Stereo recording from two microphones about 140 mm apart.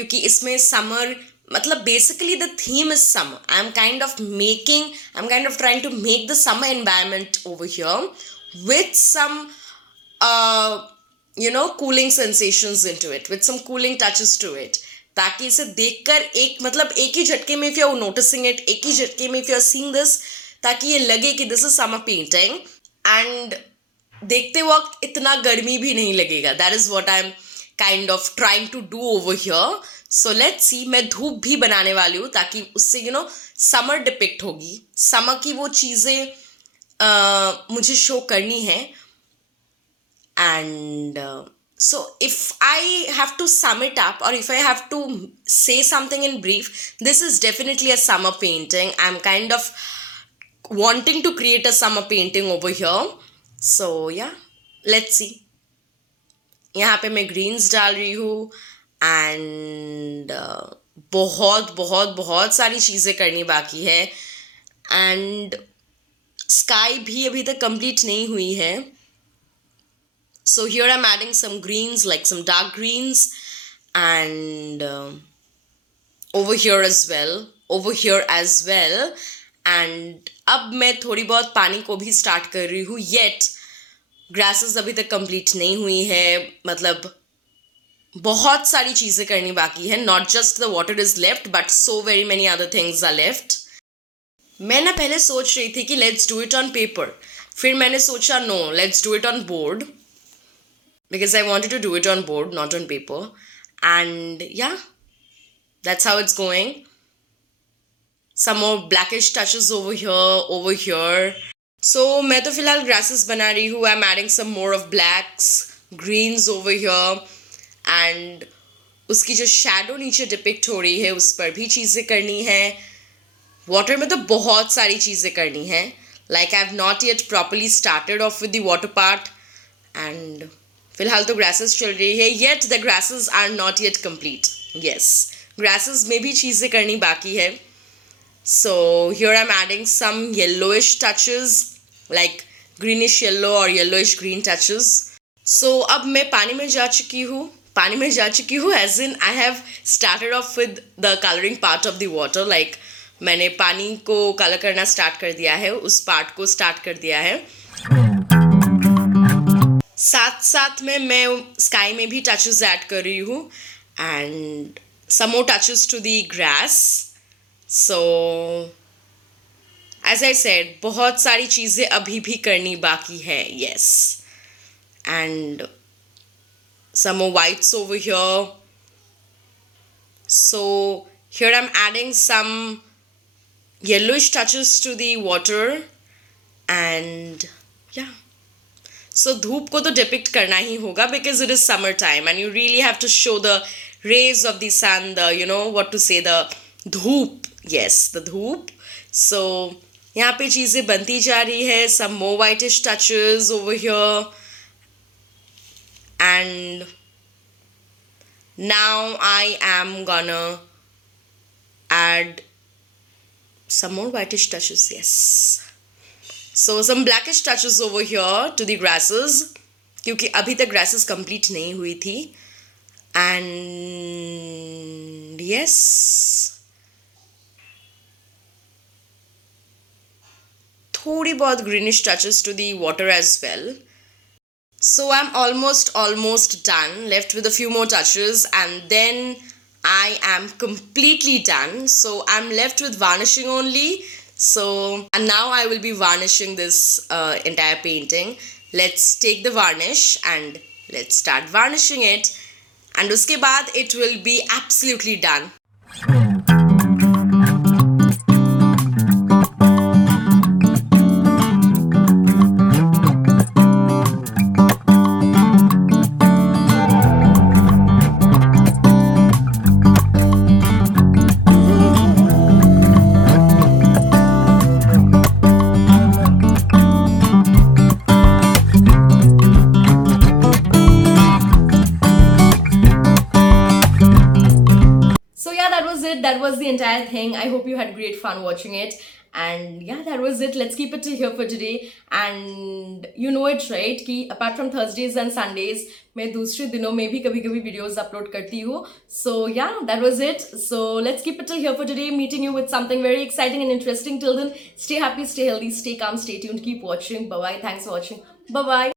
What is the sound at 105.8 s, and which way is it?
Speech, 15° right (ahead or behind).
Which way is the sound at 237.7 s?
25° right (ahead or behind).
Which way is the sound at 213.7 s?
15° right (ahead or behind).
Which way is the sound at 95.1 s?
15° right (ahead or behind).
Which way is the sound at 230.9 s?
15° right (ahead or behind).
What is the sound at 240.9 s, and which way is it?
Speech, 25° right (ahead or behind).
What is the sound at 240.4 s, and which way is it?
Speech, 10° right (ahead or behind).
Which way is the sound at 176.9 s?
10° right (ahead or behind).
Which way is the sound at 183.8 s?
10° right (ahead or behind).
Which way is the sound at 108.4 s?
10° right (ahead or behind).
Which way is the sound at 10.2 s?
25° right (ahead or behind).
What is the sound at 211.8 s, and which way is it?
Speech, 15° right (ahead or behind).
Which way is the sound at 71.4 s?
25° right (ahead or behind).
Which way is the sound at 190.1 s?
10° right (ahead or behind).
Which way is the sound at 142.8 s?
15° right (ahead or behind).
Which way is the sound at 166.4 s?
15° right (ahead or behind).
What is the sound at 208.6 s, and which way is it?
A woman's voice, 15° right (ahead or behind).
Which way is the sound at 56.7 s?
20° right (ahead or behind).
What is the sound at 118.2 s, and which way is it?
Speech, 10° right (ahead or behind).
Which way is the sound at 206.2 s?
15° right (ahead or behind).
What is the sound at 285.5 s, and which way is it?
A woman's voice, 5° right (ahead or behind).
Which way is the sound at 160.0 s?
10° right (ahead or behind).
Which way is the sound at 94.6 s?
15° right (ahead or behind).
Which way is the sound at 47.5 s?
20° right (ahead or behind).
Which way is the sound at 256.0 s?
Centre (ahead or behind).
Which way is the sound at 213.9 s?
10° right (ahead or behind).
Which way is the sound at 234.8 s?
20° right (ahead or behind).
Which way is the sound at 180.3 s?
10° right (ahead or behind).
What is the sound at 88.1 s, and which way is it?
Speech, 20° right (ahead or behind).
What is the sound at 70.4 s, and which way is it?
A woman's voice, 25° right (ahead or behind).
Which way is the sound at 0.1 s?
20° right (ahead or behind).